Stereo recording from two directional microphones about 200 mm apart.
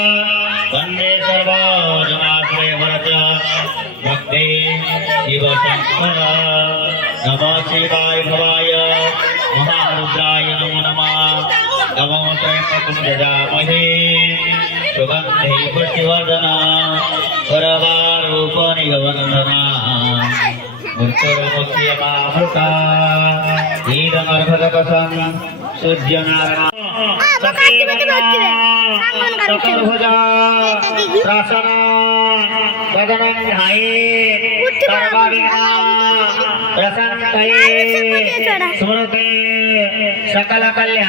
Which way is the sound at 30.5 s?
35° right (ahead or behind).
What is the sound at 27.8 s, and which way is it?
Speech, 10° right (ahead or behind).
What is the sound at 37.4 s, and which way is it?
Speech, centre (ahead or behind).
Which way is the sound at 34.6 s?
Centre (ahead or behind).